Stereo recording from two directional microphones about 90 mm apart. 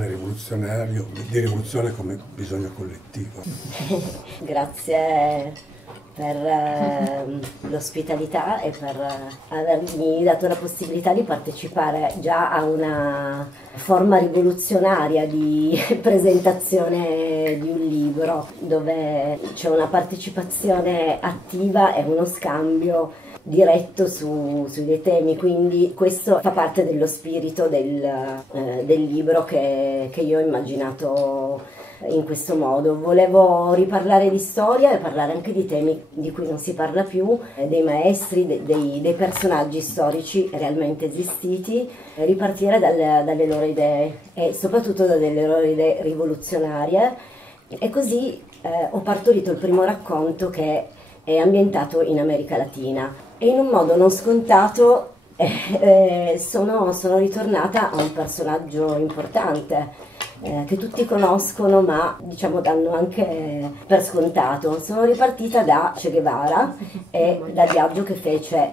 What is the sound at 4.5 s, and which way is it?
Speech, 5° left (ahead or behind).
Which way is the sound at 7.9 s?
10° left (ahead or behind).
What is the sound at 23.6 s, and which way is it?
A woman's voice, 20° left (ahead or behind).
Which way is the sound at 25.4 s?
15° left (ahead or behind).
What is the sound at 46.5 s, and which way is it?
A woman's voice, 20° left (ahead or behind).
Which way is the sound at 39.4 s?
20° left (ahead or behind).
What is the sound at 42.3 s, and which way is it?
Speech, 20° left (ahead or behind).